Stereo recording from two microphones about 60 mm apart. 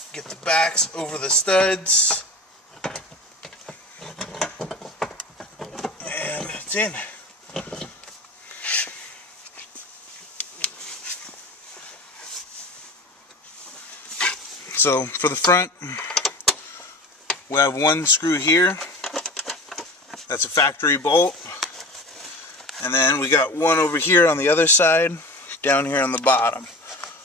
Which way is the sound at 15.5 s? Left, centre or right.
Left.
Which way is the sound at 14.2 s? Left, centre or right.
Centre.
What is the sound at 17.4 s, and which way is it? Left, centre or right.
Speech, left.